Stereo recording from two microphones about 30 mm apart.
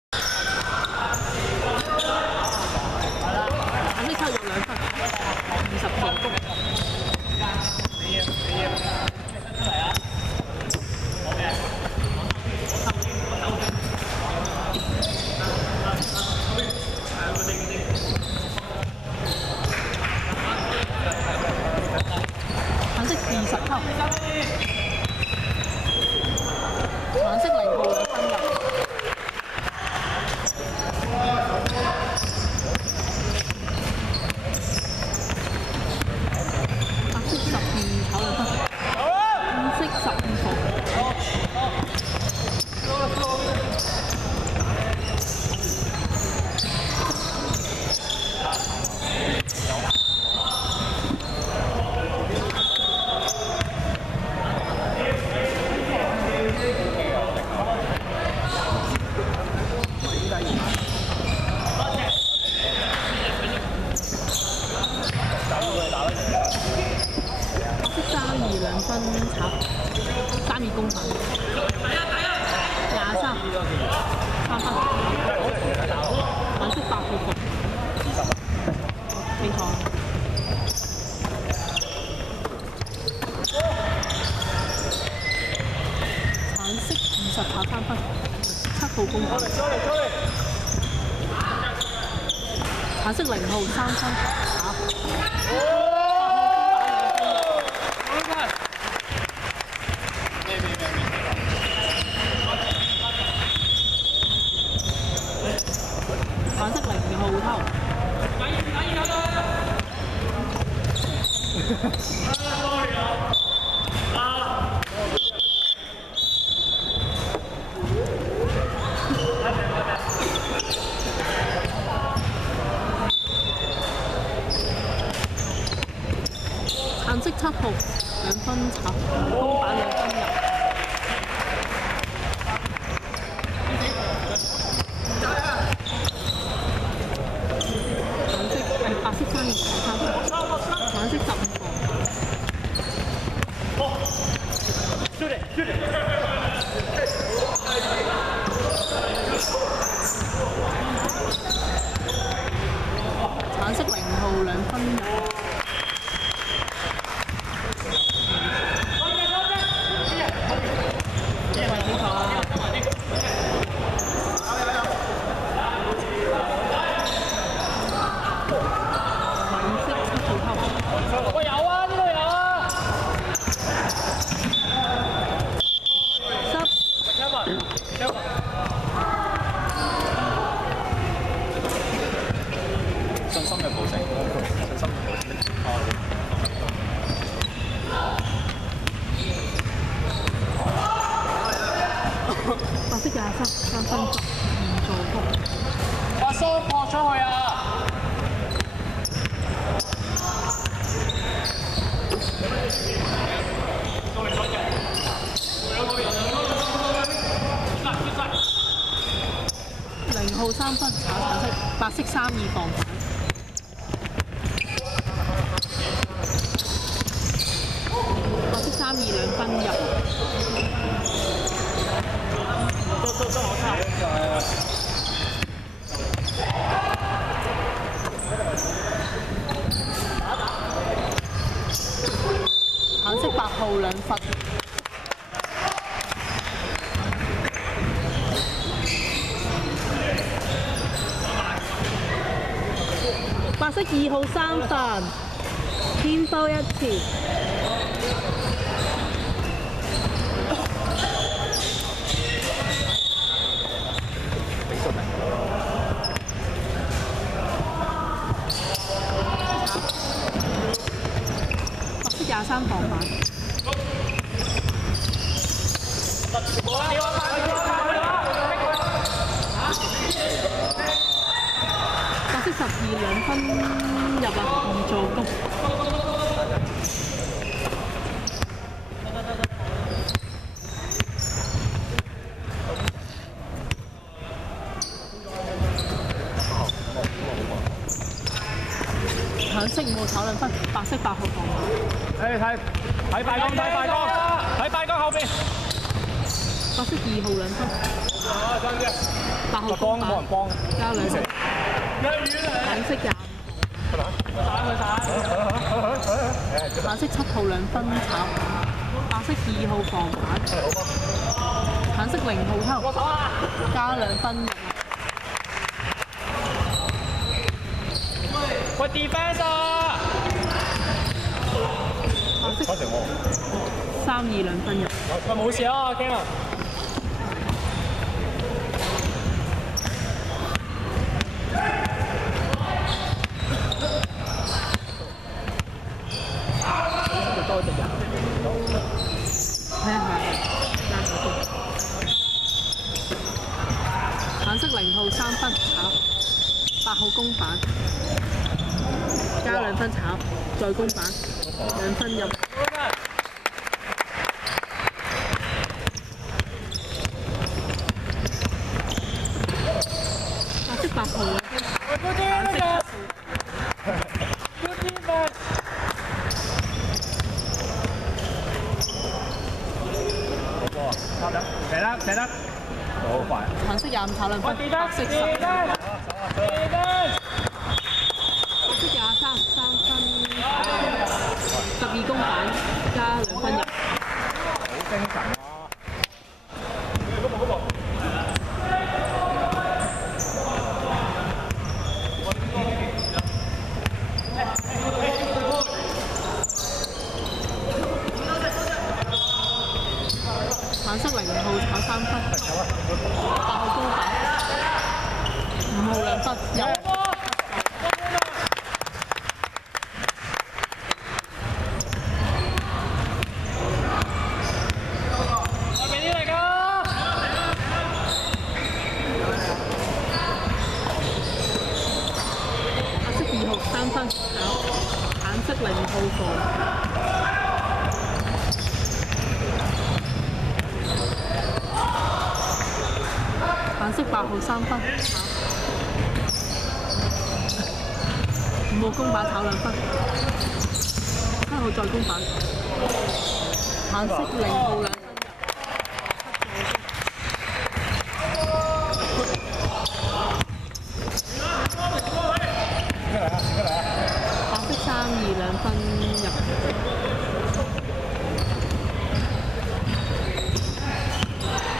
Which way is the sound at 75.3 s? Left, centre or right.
Centre.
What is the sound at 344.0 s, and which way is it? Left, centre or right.
Basketball bounce, centre.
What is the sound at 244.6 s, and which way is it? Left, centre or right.
Speech, centre.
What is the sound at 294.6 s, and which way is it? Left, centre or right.
Basketball bounce, left.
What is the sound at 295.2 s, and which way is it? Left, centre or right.
Basketball bounce, centre.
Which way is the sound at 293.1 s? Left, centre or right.
Left.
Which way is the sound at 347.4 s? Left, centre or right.
Centre.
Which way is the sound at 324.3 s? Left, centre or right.
Right.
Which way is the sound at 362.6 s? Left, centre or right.
Centre.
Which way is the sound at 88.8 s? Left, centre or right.
Centre.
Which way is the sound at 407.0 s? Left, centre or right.
Left.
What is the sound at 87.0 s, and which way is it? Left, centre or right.
Basketball bounce, centre.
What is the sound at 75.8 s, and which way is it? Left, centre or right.
Basketball bounce, centre.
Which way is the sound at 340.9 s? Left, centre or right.
Centre.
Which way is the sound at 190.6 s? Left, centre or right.
Centre.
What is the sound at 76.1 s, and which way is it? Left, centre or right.
Basketball bounce, centre.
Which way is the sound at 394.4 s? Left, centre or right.
Centre.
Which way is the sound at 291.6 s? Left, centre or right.
Centre.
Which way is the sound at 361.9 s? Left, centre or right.
Centre.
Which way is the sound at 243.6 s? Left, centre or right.
Centre.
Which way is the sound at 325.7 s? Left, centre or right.
Left.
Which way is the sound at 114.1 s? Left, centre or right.
Left.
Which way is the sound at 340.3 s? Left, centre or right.
Centre.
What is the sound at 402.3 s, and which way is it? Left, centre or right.
Basketball bounce, centre.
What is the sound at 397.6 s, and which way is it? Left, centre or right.
Basketball bounce, centre.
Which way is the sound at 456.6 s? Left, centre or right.
Centre.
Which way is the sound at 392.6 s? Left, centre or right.
Centre.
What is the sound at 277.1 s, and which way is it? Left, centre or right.
Basketball bounce, centre.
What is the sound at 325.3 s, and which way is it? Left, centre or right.
Speech, centre.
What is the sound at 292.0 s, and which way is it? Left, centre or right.
Speech, centre.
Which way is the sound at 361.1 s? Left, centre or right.
Centre.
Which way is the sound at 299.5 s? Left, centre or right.
Centre.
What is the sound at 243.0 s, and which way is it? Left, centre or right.
Basketball bounce, centre.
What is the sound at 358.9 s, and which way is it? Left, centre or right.
Basketball bounce, centre.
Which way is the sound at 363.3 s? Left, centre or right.
Centre.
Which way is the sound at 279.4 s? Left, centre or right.
Centre.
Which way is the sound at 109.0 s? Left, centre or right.
Centre.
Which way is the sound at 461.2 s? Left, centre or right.
Centre.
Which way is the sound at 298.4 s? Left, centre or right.
Centre.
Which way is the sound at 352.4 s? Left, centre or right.
Left.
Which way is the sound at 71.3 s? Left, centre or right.
Centre.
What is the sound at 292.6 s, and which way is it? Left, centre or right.
Basketball bounce, centre.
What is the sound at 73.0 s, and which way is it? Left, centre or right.
Basketball bounce, centre.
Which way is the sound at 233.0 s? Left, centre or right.
Centre.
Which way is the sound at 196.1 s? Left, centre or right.
Centre.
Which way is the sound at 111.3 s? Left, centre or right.
Left.